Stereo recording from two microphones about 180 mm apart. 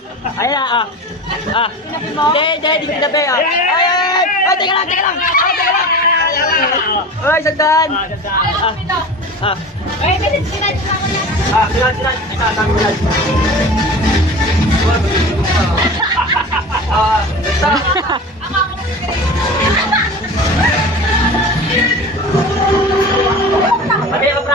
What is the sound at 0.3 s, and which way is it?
A woman's voice, 20° left (ahead or behind).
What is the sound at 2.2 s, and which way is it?
Speech, 25° left (ahead or behind).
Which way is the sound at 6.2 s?
55° left (ahead or behind).